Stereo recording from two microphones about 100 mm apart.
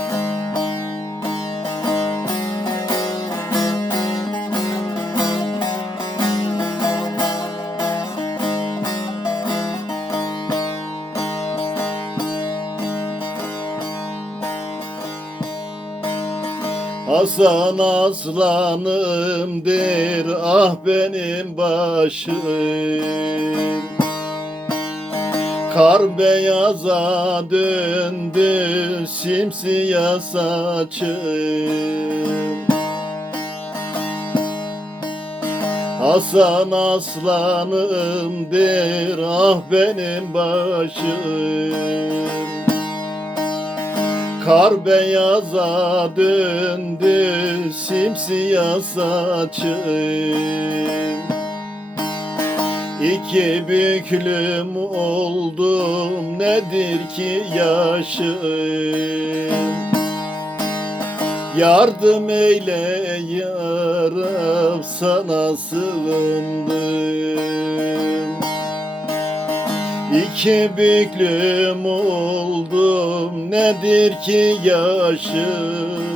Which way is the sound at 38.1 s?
10° right (ahead or behind).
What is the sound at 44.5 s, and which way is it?
Music, 10° right (ahead or behind).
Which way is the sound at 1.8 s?
40° left (ahead or behind).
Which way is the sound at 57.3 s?
10° right (ahead or behind).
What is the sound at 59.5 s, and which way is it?
Music, 15° left (ahead or behind).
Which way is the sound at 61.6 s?
10° right (ahead or behind).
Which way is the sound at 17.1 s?
10° right (ahead or behind).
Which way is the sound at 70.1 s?
10° right (ahead or behind).